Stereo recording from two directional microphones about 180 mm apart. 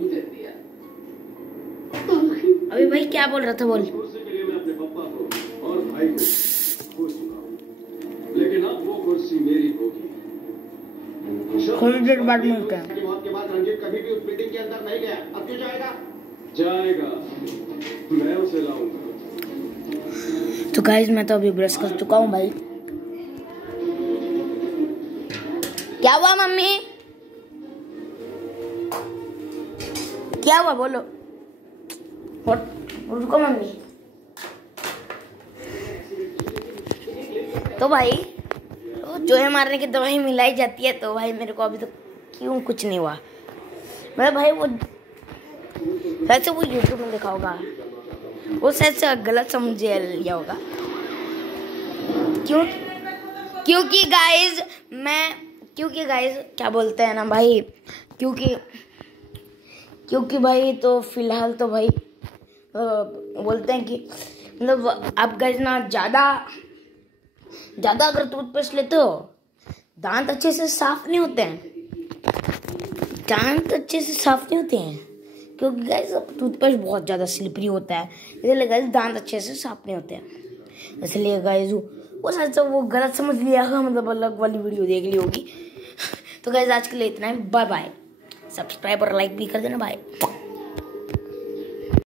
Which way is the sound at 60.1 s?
25° left (ahead or behind).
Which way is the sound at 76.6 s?
30° right (ahead or behind).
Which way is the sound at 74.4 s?
25° right (ahead or behind).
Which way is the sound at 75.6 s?
10° right (ahead or behind).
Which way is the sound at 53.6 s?
5° left (ahead or behind).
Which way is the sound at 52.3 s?
Centre (ahead or behind).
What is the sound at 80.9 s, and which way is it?
A woman's voice, 10° right (ahead or behind).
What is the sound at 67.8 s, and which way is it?
A woman's voice, 25° left (ahead or behind).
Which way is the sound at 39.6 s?
Centre (ahead or behind).